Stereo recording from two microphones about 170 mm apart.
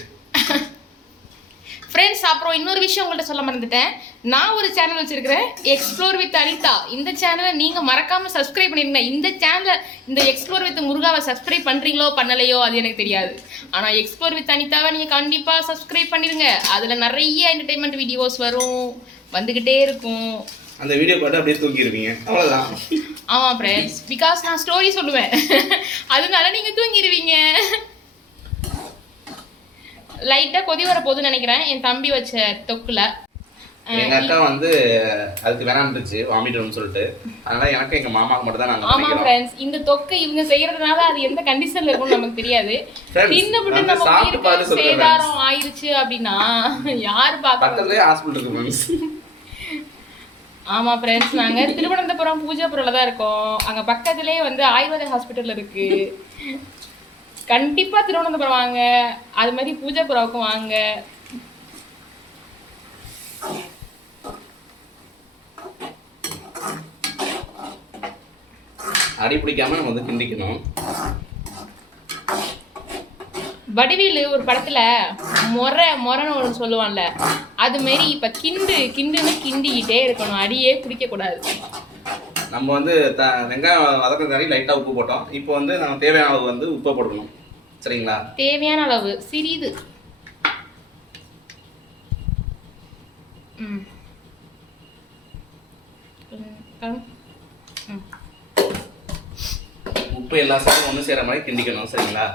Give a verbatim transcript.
Friends, அப்புறம் இன்னொரு விஷயம் உங்கள்கிட்ட சொல்ல மறந்துட்டேன். நான் ஒரு சேனல் வச்சுருக்கிறேன், எக்ஸ்ப்ளோர் வித் அனிதா. இந்த சேனலை நீங்கள் மறக்காமல் சப்ஸ்கிரைப் பண்ணிடுங்க. இந்த சேனலை இந்த எக்ஸ்ப்ளோர் வித் முருகாவை சப்ஸ்கிரைப் பண்ணுறீங்களோ பண்ணலையோ அது எனக்கு தெரியாது. ஆனால் எக்ஸ்ப்ளோர் வித் அனிதாவை நீங்கள் கண்டிப்பாக சப்ஸ்கிரைப் பண்ணிடுங்க. அதில் நிறைய என்டர்டெயின்மெண்ட் வீடியோஸ் வரும், வந்துக்கிட்டே இருக்கும். அந்த வீடியோ பார்த்து அப்படியே தூங்கிடுவீங்க, அவ்வளோதான். ஆமாம் ஃப்ரெண்ட்ஸ், பிகாஸ் நான் ஸ்டோரி சொல்லுவேன், அதனால நீங்கள் தூங்கிடுவீங்க. லைட்டாக கொதி வர போதுன்னு நினைக்கிறேன் என் தம்பி வச்ச தொக்குல. எங்க அக்கா வந்து அதுக்கு வேணாம்னுச்சு, வாமிட்டணும்னு சொல்லிட்டு. அதனால எனக்கு எங்க மாமாக்கு மட்டும் தான் நாங்க ஆமா फ्रेंड्स, இந்த தொக்கை இவங்க செய்யறதுனால அது எந்த கண்டிஷன்ல இருக்கும்னு நமக்கு தெரியாது. தின்னபுட்டு நம்ம உயிருக்கு சேதாரம் ஆயிருச்சு அப்படினா யார் பாக்க? பக்கத்துலயே ஹாஸ்பிடல் இருக்கு फ्रेंड्स. ஆமா फ्रेंड्स, நாங்க திருவனந்தபுரம் பூஜாபுரம்ல தான் இருக்கோம். அங்க பக்கத்துலயே வந்து ஆயுர்வேத ஹாஸ்பிடல் இருக்கு. கண்டிப்பா திருவனந்தபுரம் வாங்க, அது மாதிரி பூஜாபுரவுக்கும் வாங்க. அடி பிடிக்காம நம்ம வந்து கிண்டிக்கணும். வடிவேலு ஒரு படத்துல மொர மொரன்னு ஒன்று சொல்லுவான்ல, அது மாரி இப்ப கிண்டு கிண்டுன்னு கிண்டிக்கிட்டே இருக்கணும், அடியே பிடிக்க கூடாது. நம்ம வந்து த வெங்காயம் வதக்கிறதுக்காக லைட்டாக உப்பு போட்டோம். இப்போ வந்து நம்ம தேவையான அளவு வந்து உப்பை போடணும், சரிங்களா? தேவையான அளவு சிறிது. ம் உப்பு எல்லா சைடும் ஒன்று சேர மாதிரி கிண்டிக்கணும், சரிங்களா?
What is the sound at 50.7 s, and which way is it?
A woman's voice, centre (ahead or behind).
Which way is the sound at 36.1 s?
60° right (ahead or behind).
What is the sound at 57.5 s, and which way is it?
A woman's voice, 5° left (ahead or behind).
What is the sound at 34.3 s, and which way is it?
A man's voice, 60° right (ahead or behind).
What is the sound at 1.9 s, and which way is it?
A woman's voice, centre (ahead or behind).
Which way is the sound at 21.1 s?
65° right (ahead or behind).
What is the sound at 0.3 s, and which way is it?
Cough, 5° left (ahead or behind).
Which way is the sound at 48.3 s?
55° right (ahead or behind).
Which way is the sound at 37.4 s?
60° right (ahead or behind).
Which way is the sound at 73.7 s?
5° left (ahead or behind).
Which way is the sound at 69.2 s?
70° right (ahead or behind).